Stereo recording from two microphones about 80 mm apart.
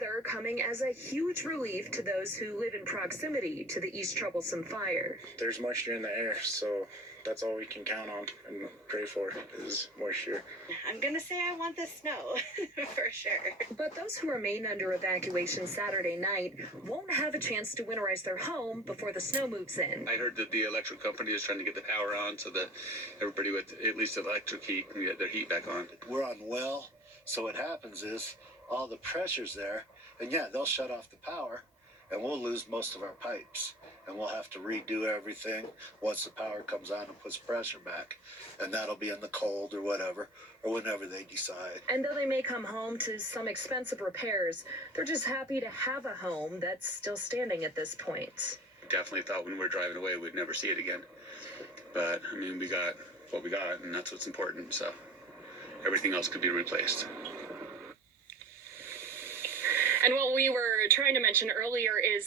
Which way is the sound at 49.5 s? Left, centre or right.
Right.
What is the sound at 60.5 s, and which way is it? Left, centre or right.
Speech, right.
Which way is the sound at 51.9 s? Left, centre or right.
Right.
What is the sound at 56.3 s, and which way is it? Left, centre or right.
Speech, right.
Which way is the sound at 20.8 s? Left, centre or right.
Right.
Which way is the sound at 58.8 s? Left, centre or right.
Right.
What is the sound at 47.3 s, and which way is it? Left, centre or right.
Speech, right.